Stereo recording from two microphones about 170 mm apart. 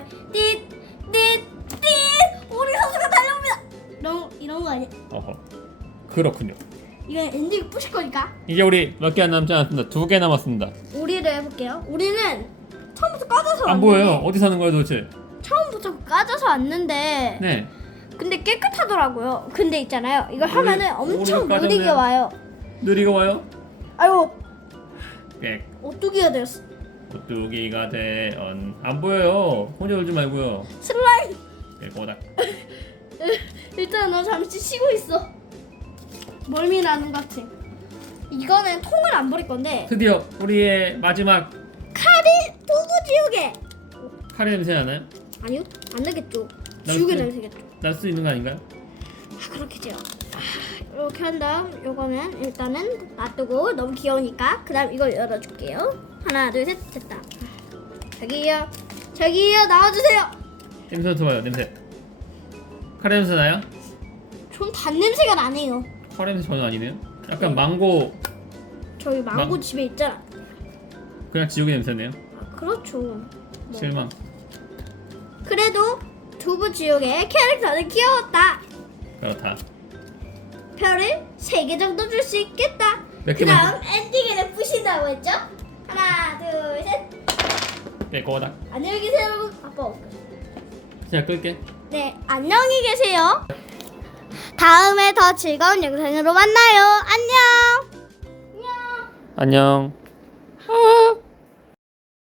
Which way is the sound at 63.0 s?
60° right (ahead or behind).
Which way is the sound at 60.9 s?
55° right (ahead or behind).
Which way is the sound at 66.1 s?
60° right (ahead or behind).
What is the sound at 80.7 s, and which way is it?
A woman's voice, 45° left (ahead or behind).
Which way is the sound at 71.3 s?
60° right (ahead or behind).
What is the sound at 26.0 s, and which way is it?
Speech, 20° left (ahead or behind).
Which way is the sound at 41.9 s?
45° left (ahead or behind).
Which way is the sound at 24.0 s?
15° left (ahead or behind).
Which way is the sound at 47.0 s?
50° left (ahead or behind).